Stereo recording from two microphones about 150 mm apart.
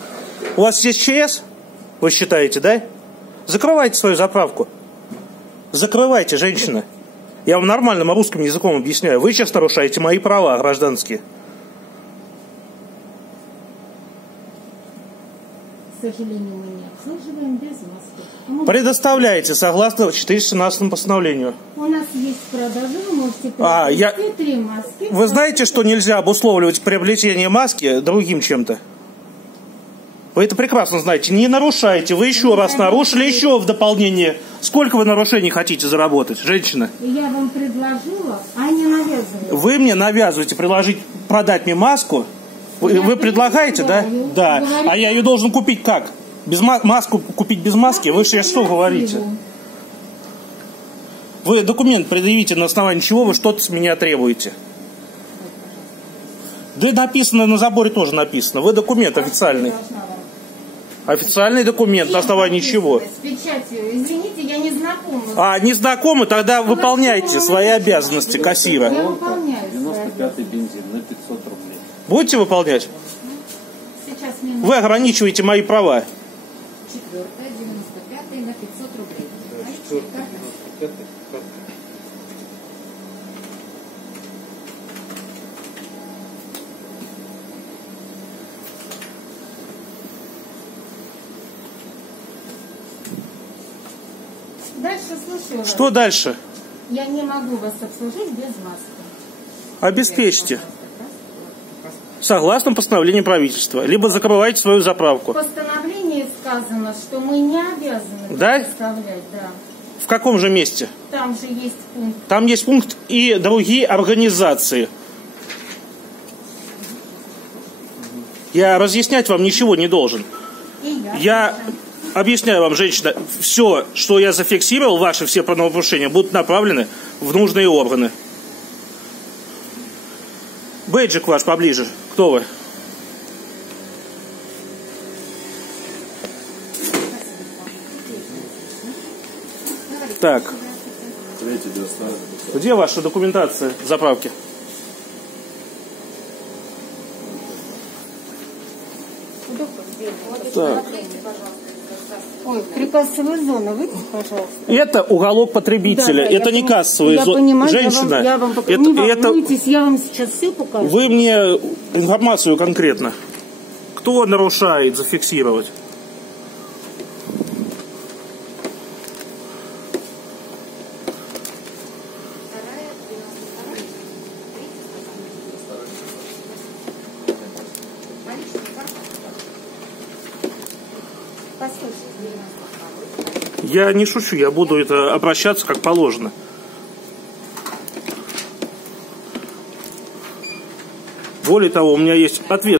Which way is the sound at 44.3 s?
30° left (ahead or behind).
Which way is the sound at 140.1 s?
15° left (ahead or behind).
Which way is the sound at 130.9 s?
15° right (ahead or behind).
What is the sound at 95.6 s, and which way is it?
A man's voice, 20° left (ahead or behind).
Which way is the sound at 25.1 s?
20° left (ahead or behind).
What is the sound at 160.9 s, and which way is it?
Speech, 40° left (ahead or behind).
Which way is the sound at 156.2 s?
30° left (ahead or behind).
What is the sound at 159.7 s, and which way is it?
Speech, 5° left (ahead or behind).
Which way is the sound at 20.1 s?
5° left (ahead or behind).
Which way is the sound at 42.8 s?
5° left (ahead or behind).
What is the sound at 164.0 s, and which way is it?
Speech, 20° right (ahead or behind).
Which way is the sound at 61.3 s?
10° left (ahead or behind).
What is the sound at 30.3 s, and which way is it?
Speech, 10° left (ahead or behind).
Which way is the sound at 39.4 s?
25° left (ahead or behind).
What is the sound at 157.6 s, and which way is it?
Speech, 25° left (ahead or behind).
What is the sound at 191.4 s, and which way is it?
A man's voice, 20° right (ahead or behind).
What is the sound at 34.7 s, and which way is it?
Speech, 10° left (ahead or behind).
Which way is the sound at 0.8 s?
10° left (ahead or behind).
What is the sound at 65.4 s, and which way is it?
A man's voice, 15° left (ahead or behind).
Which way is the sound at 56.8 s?
35° left (ahead or behind).